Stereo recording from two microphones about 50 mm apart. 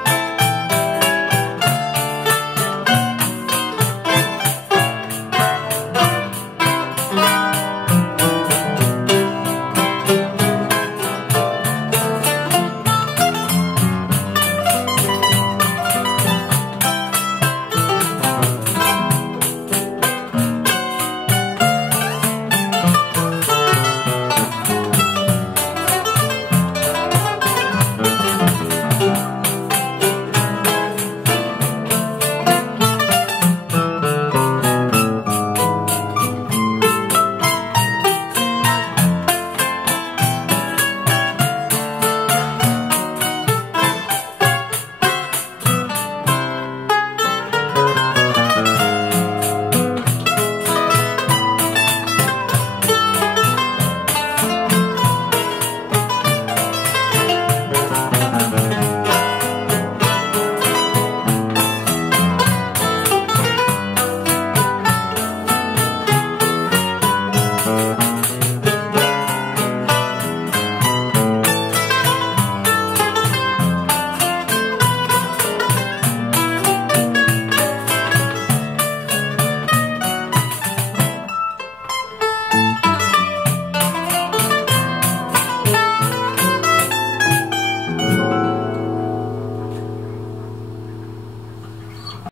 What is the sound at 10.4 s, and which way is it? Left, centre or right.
Music, left.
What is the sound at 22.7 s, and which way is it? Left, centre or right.
Music, left.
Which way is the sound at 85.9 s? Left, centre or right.
Centre.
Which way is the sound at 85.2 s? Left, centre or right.
Left.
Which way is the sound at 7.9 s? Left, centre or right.
Centre.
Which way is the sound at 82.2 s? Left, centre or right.
Left.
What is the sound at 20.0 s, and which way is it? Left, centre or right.
Music, centre.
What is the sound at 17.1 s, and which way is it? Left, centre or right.
Music, centre.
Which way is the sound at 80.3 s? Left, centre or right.
Centre.